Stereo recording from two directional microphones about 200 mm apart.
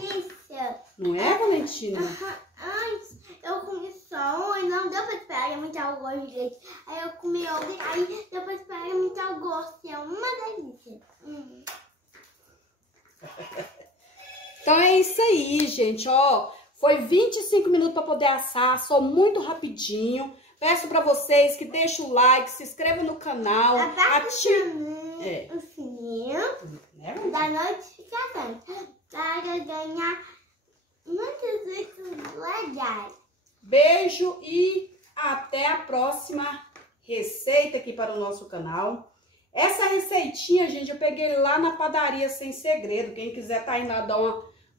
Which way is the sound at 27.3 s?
15° right (ahead or behind).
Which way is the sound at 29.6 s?
15° right (ahead or behind).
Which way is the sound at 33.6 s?
30° left (ahead or behind).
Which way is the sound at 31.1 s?
15° right (ahead or behind).